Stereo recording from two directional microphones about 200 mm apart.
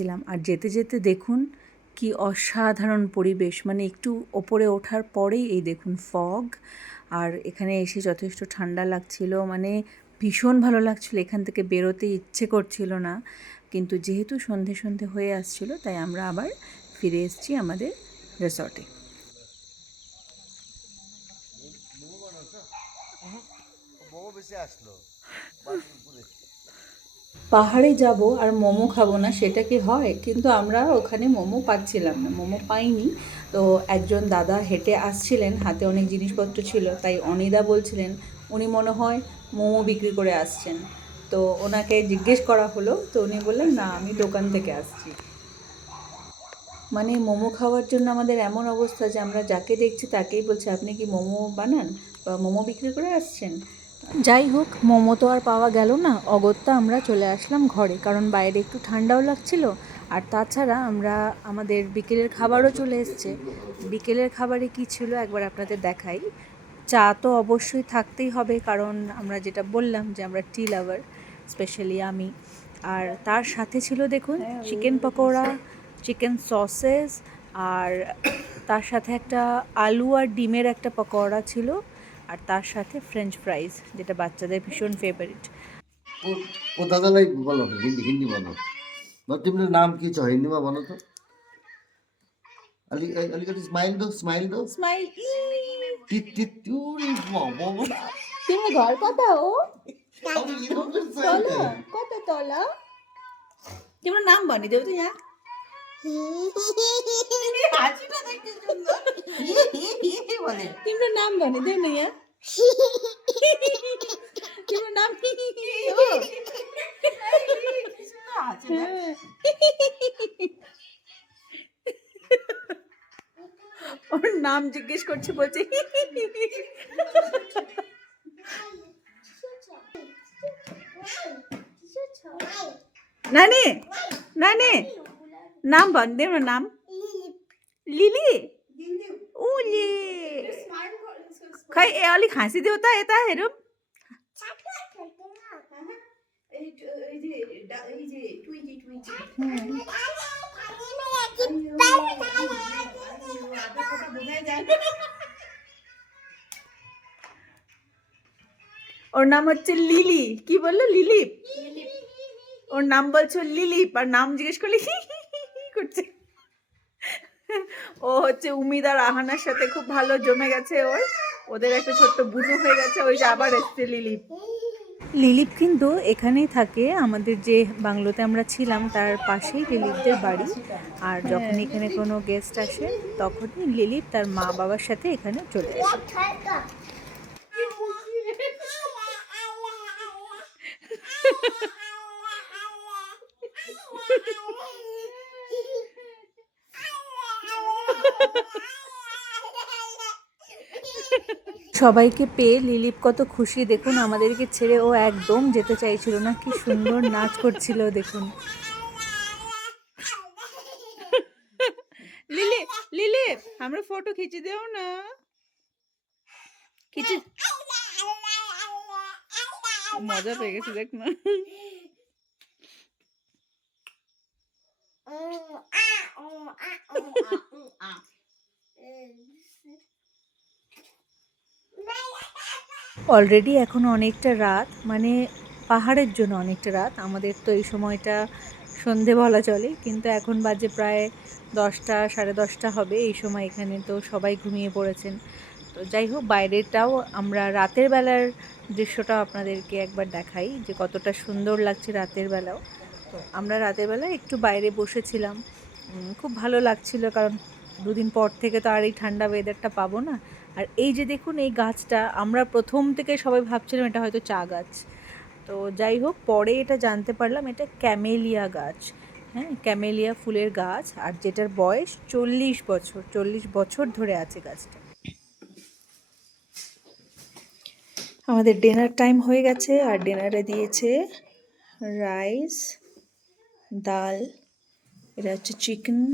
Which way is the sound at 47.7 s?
20° right (ahead or behind).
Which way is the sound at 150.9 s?
5° left (ahead or behind).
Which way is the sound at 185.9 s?
25° left (ahead or behind).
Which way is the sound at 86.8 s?
25° right (ahead or behind).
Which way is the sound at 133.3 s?
10° left (ahead or behind).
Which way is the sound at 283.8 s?
Centre (ahead or behind).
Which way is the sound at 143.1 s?
Centre (ahead or behind).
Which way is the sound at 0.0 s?
15° right (ahead or behind).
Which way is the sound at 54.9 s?
15° right (ahead or behind).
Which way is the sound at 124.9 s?
5° left (ahead or behind).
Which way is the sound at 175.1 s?
15° right (ahead or behind).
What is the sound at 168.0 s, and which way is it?
Speech, 10° left (ahead or behind).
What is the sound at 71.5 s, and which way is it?
Speech, 10° right (ahead or behind).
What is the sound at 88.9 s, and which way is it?
Speech, 25° right (ahead or behind).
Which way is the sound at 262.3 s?
10° right (ahead or behind).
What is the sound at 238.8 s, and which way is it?
Cricket, 10° right (ahead or behind).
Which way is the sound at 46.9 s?
20° right (ahead or behind).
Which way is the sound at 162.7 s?
10° left (ahead or behind).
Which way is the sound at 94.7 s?
30° left (ahead or behind).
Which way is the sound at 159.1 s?
10° left (ahead or behind).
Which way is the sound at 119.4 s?
20° left (ahead or behind).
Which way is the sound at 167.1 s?
10° left (ahead or behind).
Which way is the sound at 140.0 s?
10° left (ahead or behind).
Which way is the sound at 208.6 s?
Centre (ahead or behind).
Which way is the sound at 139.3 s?
Centre (ahead or behind).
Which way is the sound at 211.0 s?
Centre (ahead or behind).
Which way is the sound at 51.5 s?
25° right (ahead or behind).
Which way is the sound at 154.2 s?
35° right (ahead or behind).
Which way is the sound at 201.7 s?
20° right (ahead or behind).